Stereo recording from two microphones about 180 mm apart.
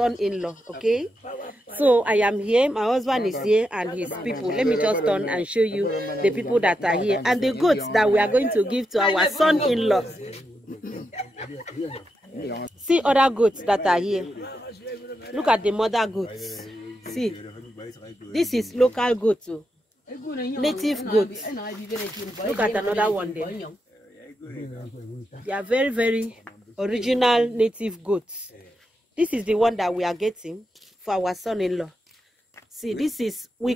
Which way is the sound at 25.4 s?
5° right (ahead or behind).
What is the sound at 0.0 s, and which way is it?
A woman's voice, centre (ahead or behind).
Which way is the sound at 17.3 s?
25° left (ahead or behind).